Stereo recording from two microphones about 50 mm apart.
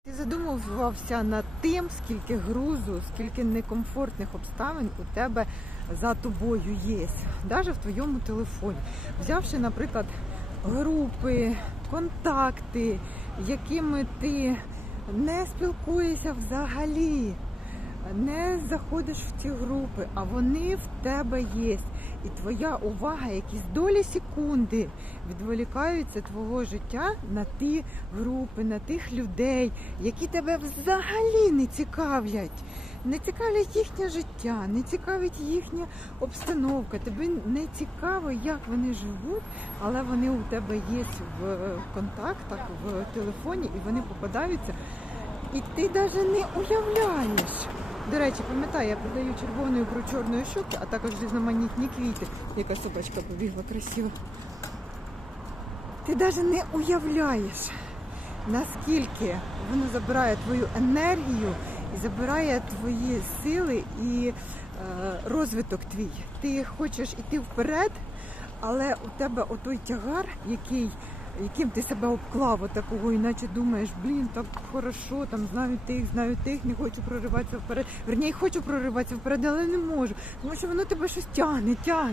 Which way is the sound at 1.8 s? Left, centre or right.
Right.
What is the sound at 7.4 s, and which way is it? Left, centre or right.
Speech, right.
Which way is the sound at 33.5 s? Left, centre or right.
Centre.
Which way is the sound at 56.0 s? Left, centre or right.
Right.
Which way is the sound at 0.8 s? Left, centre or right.
Centre.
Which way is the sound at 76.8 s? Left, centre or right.
Right.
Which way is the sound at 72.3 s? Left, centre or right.
Right.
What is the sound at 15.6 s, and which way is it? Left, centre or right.
Speech, right.